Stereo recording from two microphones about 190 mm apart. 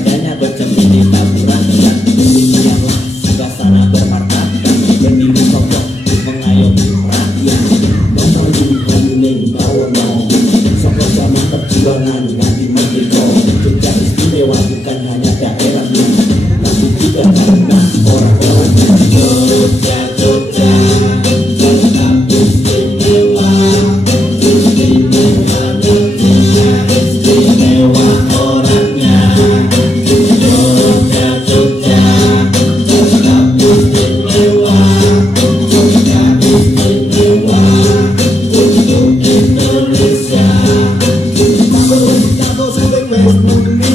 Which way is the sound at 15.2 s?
35° left (ahead or behind).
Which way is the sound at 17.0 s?
35° left (ahead or behind).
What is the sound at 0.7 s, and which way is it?
Music, 35° left (ahead or behind).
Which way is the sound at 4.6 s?
35° left (ahead or behind).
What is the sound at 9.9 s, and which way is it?
Music, 35° left (ahead or behind).